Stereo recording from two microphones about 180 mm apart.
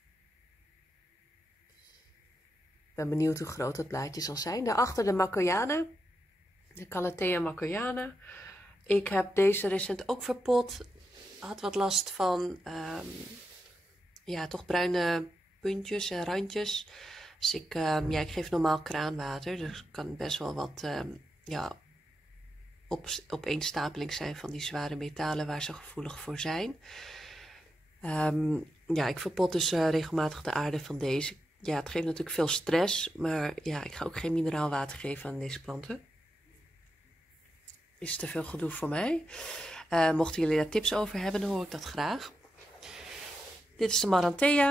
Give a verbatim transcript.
Ik ben benieuwd hoe groot dat blaadje zal zijn. Daarachter de Makoyana. De Calathea Makoyana. Ik heb deze recent ook verpot. Had wat last van um, ja, toch bruine puntjes en randjes. Dus ik, um, ja, ik geef normaal kraanwater. Dus er kan best wel wat um, ja, op, opeenstapeling zijn van die zware metalen waar ze gevoelig voor zijn. Um, ja, ik verpot dus uh, regelmatig de aarde van deze. Ja, het geeft natuurlijk veel stress. Maar ja, ik ga ook geen mineraalwater geven aan deze planten. Is te veel gedoe voor mij. Uh, mochten jullie daar tips over hebben, dan hoor ik dat graag. Dit is de Marantea.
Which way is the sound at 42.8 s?
Centre (ahead or behind).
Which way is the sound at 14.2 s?
Centre (ahead or behind).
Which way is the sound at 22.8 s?
5° left (ahead or behind).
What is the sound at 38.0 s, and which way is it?
Speech, 5° left (ahead or behind).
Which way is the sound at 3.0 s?
15° left (ahead or behind).